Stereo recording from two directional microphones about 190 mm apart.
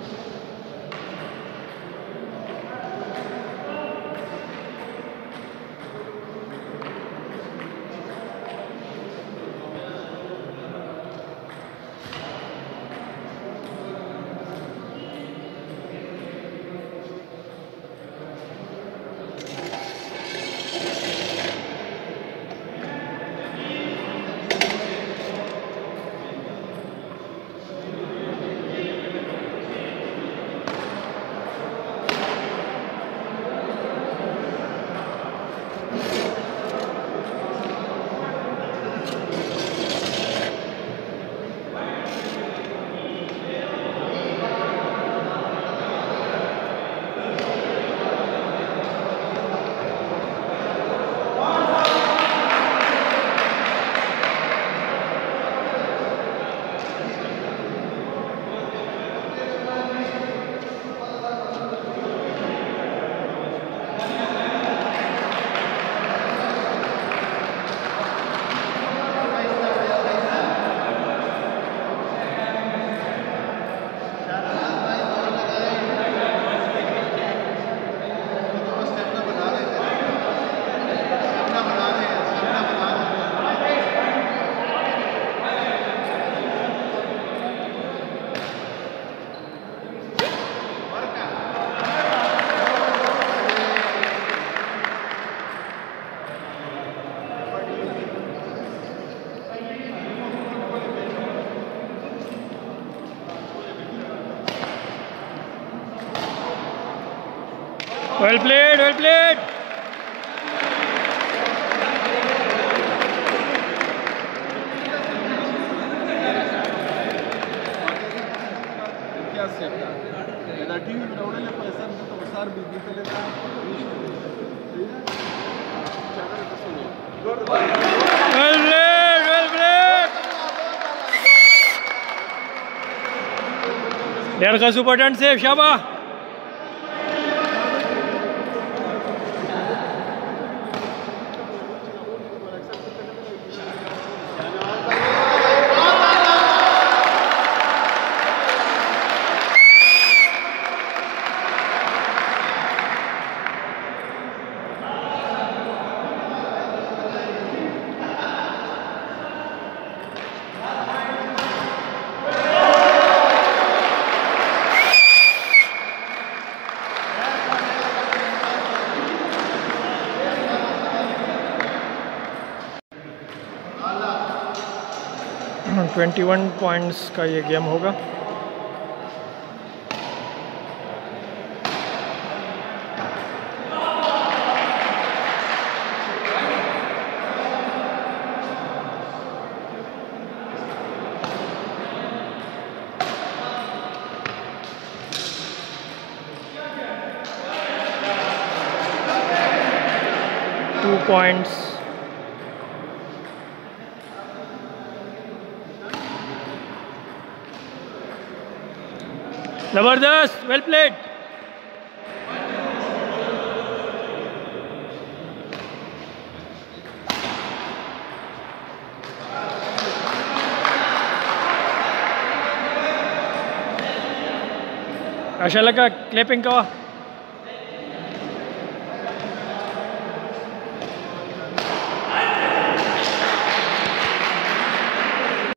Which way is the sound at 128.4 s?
20° right (ahead or behind).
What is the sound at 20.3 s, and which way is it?
Toilet flush, 55° left (ahead or behind).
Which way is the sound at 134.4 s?
20° right (ahead or behind).